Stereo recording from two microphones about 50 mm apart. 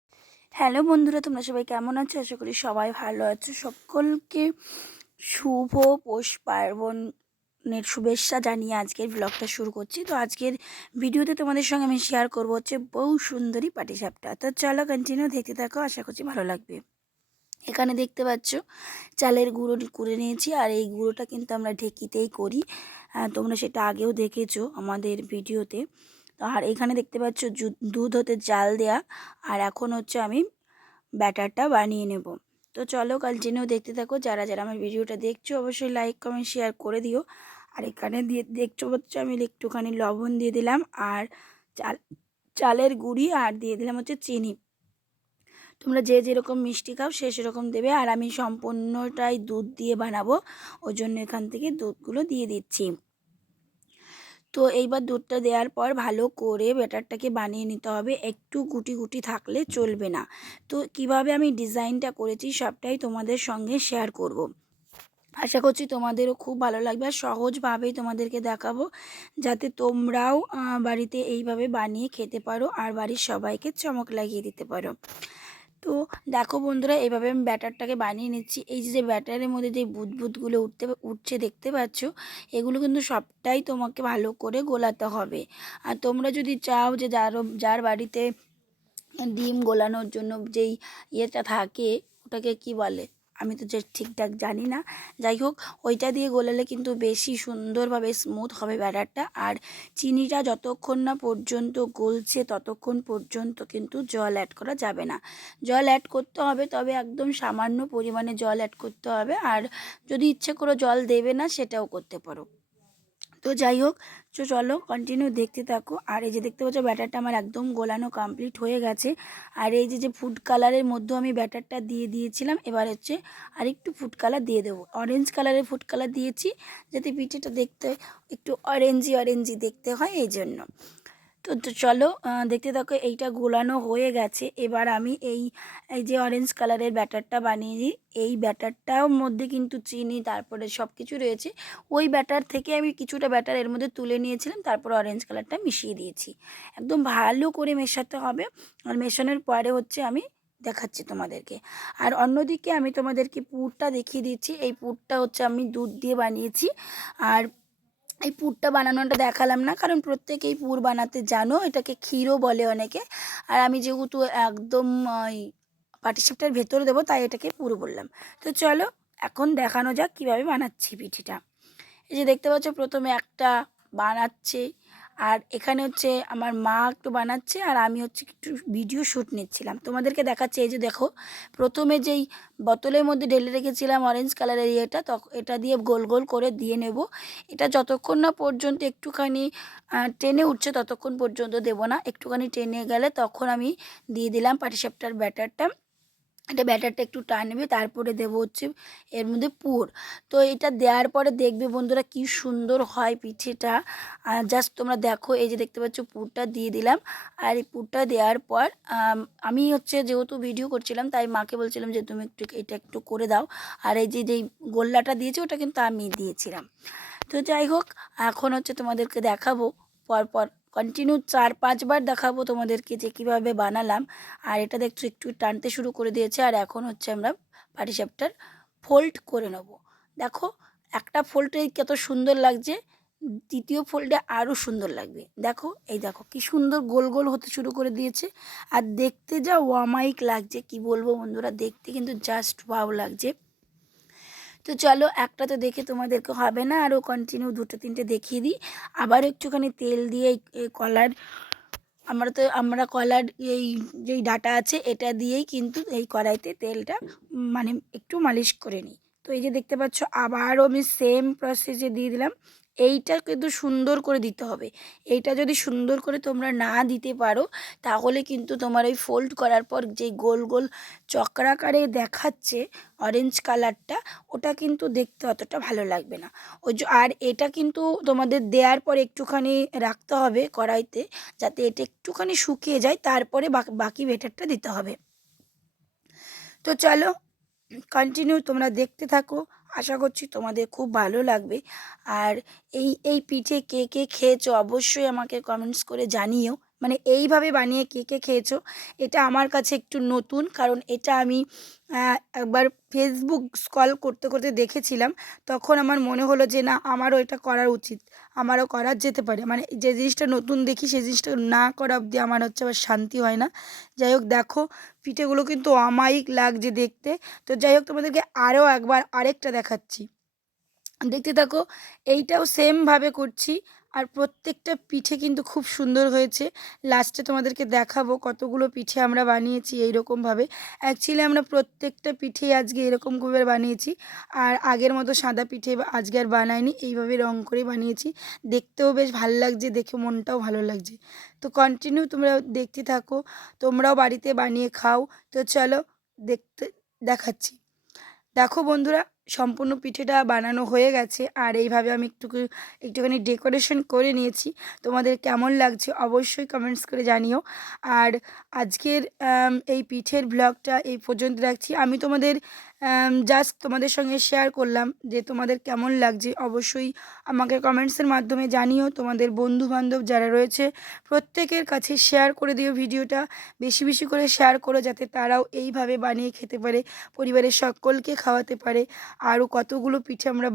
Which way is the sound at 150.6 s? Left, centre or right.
Right.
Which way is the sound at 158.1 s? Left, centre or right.
Right.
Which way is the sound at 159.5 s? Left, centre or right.
Right.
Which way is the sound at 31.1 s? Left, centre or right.
Centre.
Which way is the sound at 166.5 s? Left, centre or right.
Right.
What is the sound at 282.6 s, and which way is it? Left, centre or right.
Speech, right.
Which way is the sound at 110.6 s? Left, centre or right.
Centre.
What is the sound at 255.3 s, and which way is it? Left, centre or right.
Speech, right.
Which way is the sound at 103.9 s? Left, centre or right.
Centre.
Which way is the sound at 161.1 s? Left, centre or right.
Right.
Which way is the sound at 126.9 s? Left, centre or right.
Right.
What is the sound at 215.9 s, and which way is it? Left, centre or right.
Speech, centre.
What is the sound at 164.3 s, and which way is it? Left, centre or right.
Speech, right.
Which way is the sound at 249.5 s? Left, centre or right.
Right.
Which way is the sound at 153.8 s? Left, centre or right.
Right.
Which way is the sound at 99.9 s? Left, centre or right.
Right.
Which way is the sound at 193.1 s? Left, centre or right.
Centre.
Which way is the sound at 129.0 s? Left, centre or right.
Right.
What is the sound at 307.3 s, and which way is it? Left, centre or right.
Speech, right.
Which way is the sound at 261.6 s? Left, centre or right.
Right.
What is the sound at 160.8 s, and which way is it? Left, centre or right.
Speech, right.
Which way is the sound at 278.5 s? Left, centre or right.
Right.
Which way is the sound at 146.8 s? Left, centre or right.
Right.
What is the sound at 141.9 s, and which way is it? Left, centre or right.
A woman's voice, right.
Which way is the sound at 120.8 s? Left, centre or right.
Centre.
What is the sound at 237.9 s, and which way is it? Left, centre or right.
Speech, right.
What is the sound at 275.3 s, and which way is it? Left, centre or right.
Speech, right.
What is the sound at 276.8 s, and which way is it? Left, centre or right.
A woman's voice, centre.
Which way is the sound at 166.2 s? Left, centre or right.
Right.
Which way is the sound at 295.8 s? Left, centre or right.
Centre.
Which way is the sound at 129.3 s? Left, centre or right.
Right.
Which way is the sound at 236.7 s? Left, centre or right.
Right.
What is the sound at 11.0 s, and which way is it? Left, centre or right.
Speech, right.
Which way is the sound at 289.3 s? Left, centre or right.
Right.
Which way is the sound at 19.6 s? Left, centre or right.
Centre.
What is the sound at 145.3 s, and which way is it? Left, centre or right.
Speech, right.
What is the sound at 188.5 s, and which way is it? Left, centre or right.
Speech, centre.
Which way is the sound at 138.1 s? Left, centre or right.
Right.